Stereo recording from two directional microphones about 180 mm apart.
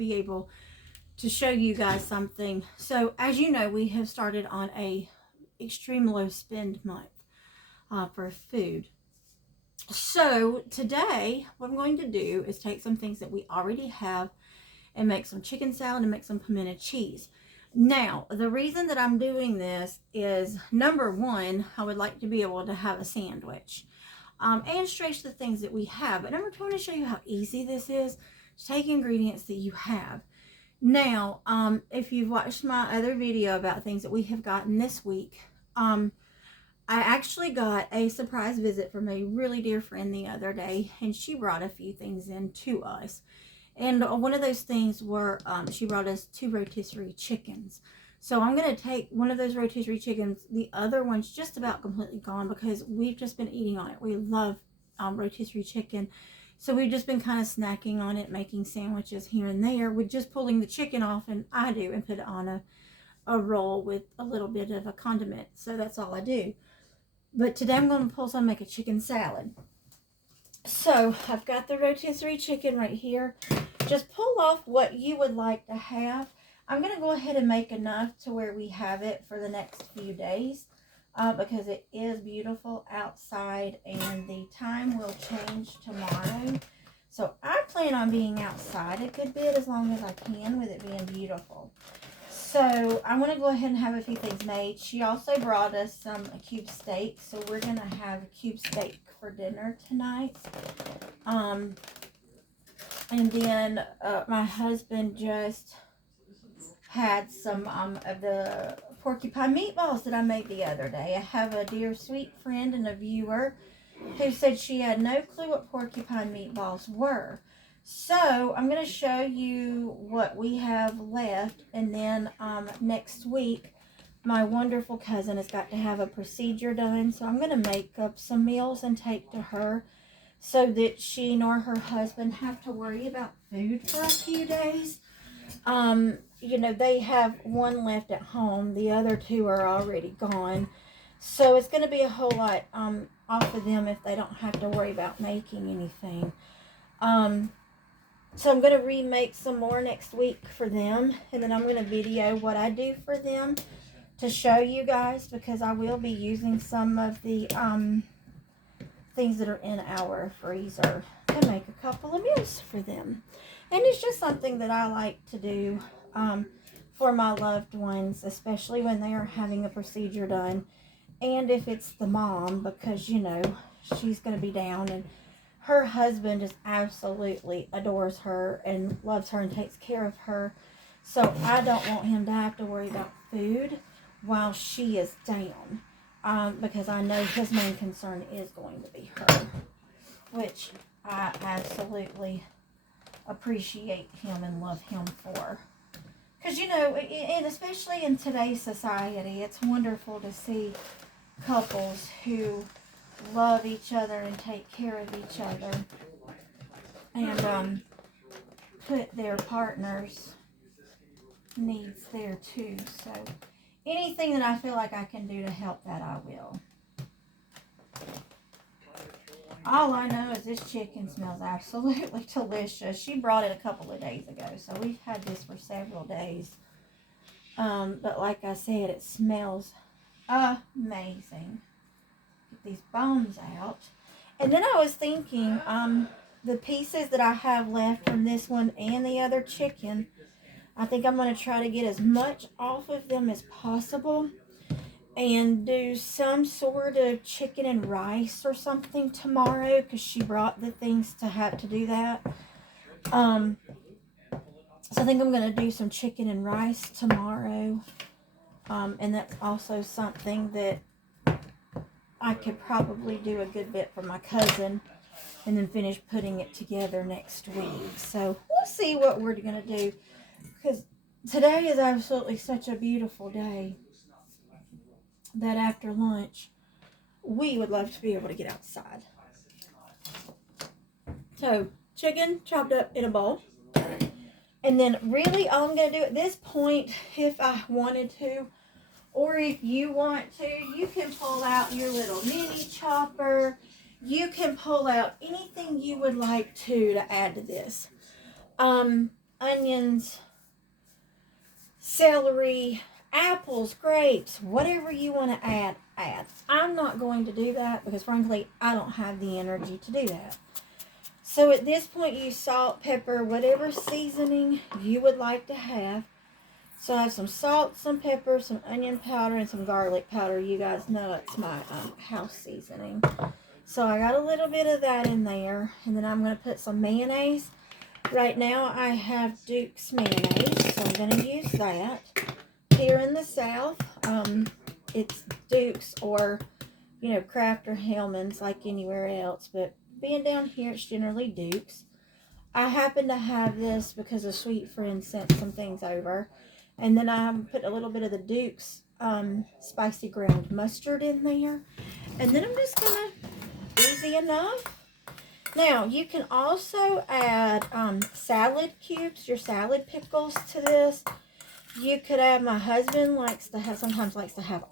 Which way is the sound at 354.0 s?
30° left (ahead or behind).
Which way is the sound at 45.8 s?
20° left (ahead or behind).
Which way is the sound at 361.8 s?
25° left (ahead or behind).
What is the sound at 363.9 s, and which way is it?
A woman's voice, 25° left (ahead or behind).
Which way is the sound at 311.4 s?
30° left (ahead or behind).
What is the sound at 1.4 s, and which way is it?
Speech, 20° left (ahead or behind).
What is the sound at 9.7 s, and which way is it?
Speech, 20° left (ahead or behind).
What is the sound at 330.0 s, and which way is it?
Speech, 5° left (ahead or behind).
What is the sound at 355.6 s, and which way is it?
A woman's voice, 25° left (ahead or behind).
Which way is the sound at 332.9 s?
25° left (ahead or behind).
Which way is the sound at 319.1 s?
25° left (ahead or behind).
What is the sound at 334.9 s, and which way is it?
Speech, 30° left (ahead or behind).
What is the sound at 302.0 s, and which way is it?
A child's voice, 30° left (ahead or behind).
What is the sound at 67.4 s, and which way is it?
Speech, 20° left (ahead or behind).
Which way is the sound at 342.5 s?
25° left (ahead or behind).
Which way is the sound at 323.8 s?
25° left (ahead or behind).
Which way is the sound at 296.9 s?
25° left (ahead or behind).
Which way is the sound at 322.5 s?
25° left (ahead or behind).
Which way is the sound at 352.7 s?
30° left (ahead or behind).